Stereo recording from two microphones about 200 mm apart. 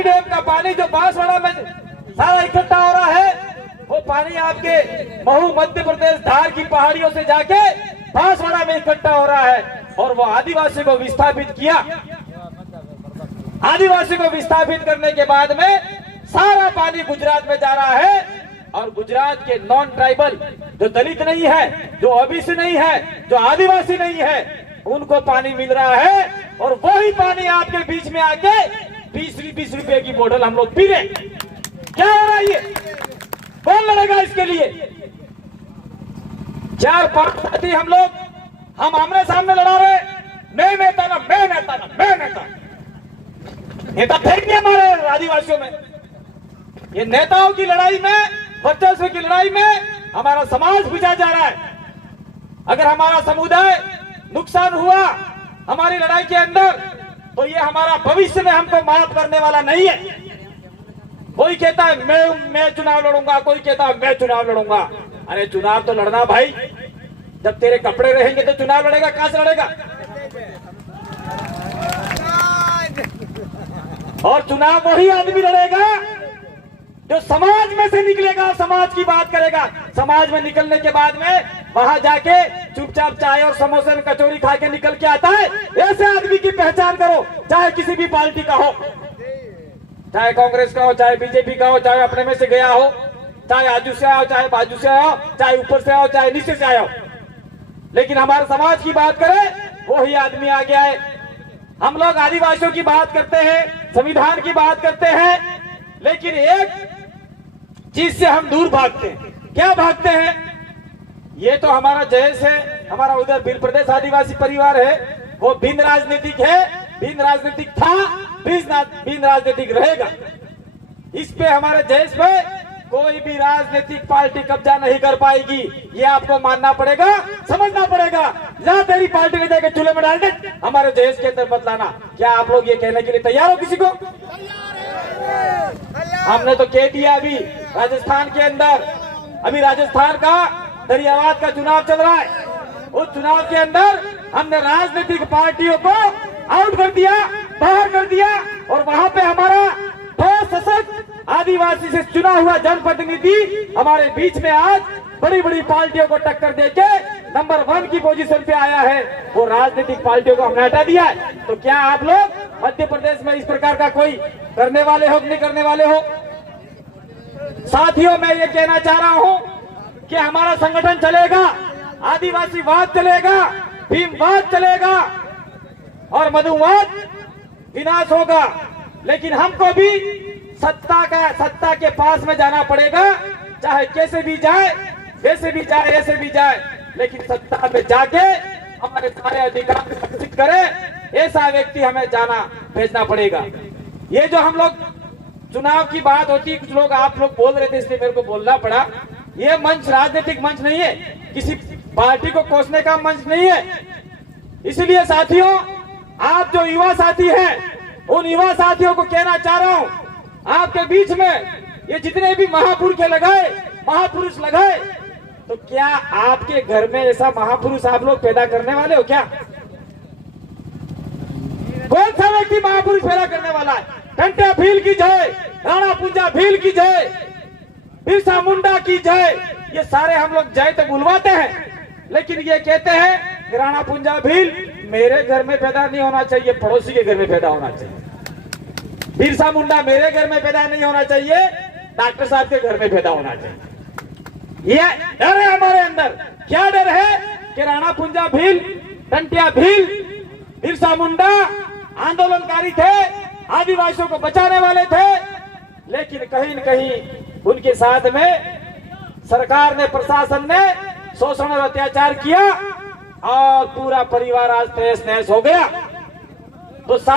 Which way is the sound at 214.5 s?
10° right (ahead or behind).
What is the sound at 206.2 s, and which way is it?
A man's voice, 15° right (ahead or behind).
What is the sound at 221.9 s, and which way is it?
A man's voice, 15° right (ahead or behind).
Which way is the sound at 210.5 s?
55° left (ahead or behind).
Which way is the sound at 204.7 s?
15° right (ahead or behind).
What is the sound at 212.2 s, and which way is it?
A man's voice, 10° right (ahead or behind).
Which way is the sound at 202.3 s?
55° left (ahead or behind).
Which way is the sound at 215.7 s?
10° right (ahead or behind).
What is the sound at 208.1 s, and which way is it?
A man's voice, 15° right (ahead or behind).